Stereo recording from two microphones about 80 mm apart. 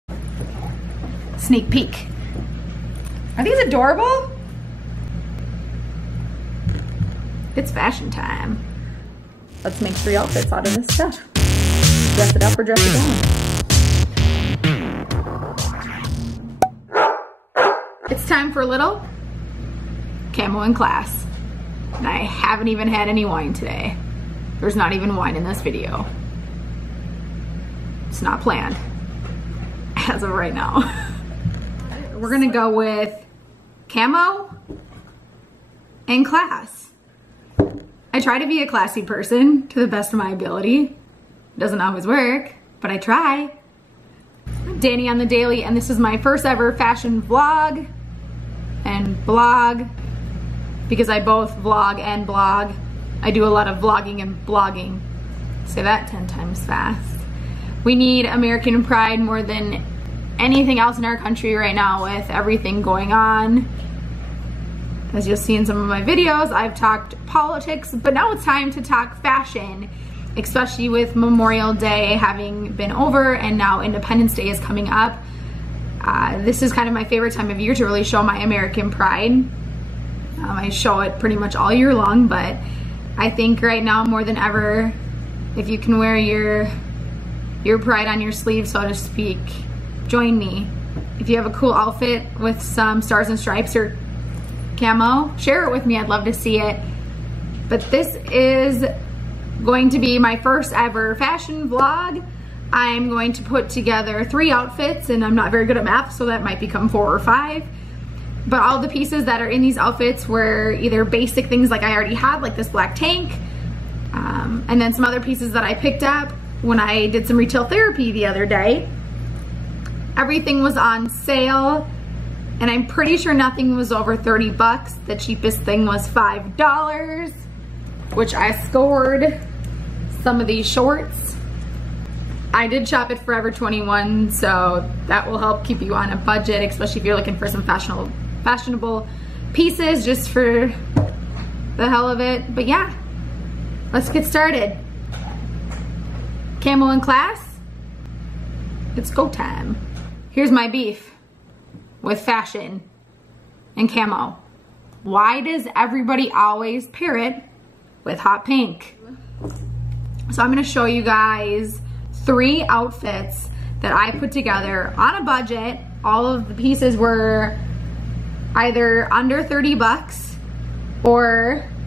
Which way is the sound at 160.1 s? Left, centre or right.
Centre.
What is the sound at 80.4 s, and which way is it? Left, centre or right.
A woman's voice, centre.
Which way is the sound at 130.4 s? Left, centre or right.
Centre.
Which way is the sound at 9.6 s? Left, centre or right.
Centre.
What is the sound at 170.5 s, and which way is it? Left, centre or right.
Vehicle, centre.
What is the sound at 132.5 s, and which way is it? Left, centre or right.
A woman's voice, centre.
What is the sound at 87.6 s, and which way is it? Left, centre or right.
A woman's voice, centre.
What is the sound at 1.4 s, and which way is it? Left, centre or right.
Speech, centre.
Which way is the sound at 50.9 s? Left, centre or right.
Centre.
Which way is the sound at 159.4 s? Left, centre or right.
Left.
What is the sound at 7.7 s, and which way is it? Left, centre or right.
Speech, centre.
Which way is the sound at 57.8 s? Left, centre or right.
Centre.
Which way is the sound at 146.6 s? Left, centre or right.
Centre.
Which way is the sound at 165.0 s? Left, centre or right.
Centre.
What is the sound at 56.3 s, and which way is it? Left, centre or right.
Speech, centre.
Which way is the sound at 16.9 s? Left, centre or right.
Left.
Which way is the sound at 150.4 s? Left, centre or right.
Centre.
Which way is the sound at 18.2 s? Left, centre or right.
Centre.